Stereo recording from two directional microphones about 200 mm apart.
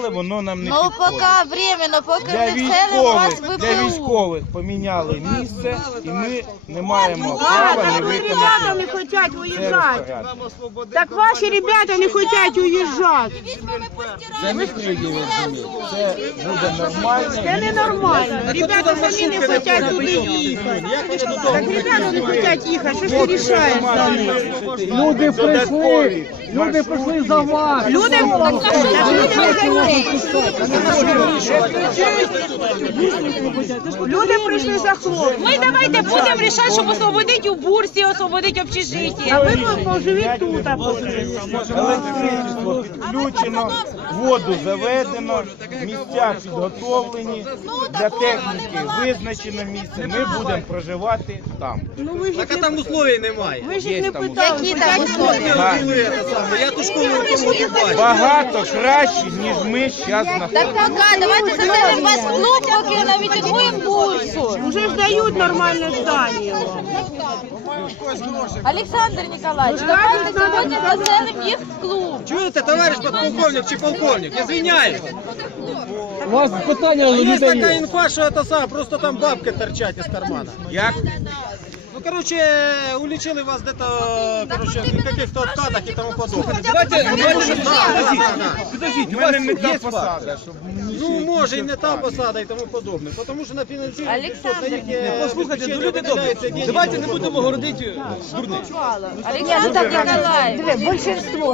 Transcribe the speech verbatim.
Воно нам не ну, підходить. Поки временно, поки для військових, для військових поміняли місце і ми не маємо права не виконати. Не хочуть уїжджати. Так ваші ребята не хочуть уїжджати. Це не приділи землі. Це буде нормально. Це не нормально. Ребята самі не хочуть туди їхати. Так ребята не хочуть їхати. Що ж ти рішаєш? Люди прийшли. Люди прийшли за вас. Люди Люди прийшли за хлопців. Ми давайте будемо рішати, щоб освободити у бурсі, освободити общежиття. А ви поживіть тут. Електричество підключено, воду заведено, місця підготовлені, для техніки визначено місце. Ми будемо проживати там. Так а там условий немає. Ви ж не питали. Які там условия? Я ту школу бачу. Багато краще, ніж ми зараз знаходимося. Так пока, давайте заселимо вас в клуб, поки навіть відгуємо бурсу. Уже ж дають нормальне здання. Олександр Ніколаєвич, давайте сьогодні заселимо їх в клуб. Чуєте, товариш подполковник чи полковник? Я звиняюсь. У вас питання у людей є. Є така інфа, що це саме, просто там бабки торчать із кармана. Як? Ну, короче, уличили вас где-то, короче, в каких-то откатах и тому подобное. Давайте, давайте, да, да, да. Подождите, у вас не та посада, щоб... Ну, може і не та посада і тому подобне, тому що на фінансування на їх... Послухайте, ну люди добрі, давайте не будемо городити дурниць. Олександр Ніколаєвич, большинство.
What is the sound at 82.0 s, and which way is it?
Speech, 45° left (ahead or behind).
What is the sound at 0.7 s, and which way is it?
Speech, 40° left (ahead or behind).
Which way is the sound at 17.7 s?
20° left (ahead or behind).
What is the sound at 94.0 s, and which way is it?
Speech, 40° left (ahead or behind).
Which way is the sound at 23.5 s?
55° left (ahead or behind).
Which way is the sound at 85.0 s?
35° left (ahead or behind).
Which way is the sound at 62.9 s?
30° left (ahead or behind).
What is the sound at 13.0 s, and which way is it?
Speech, 25° left (ahead or behind).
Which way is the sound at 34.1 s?
10° left (ahead or behind).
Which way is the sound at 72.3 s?
50° left (ahead or behind).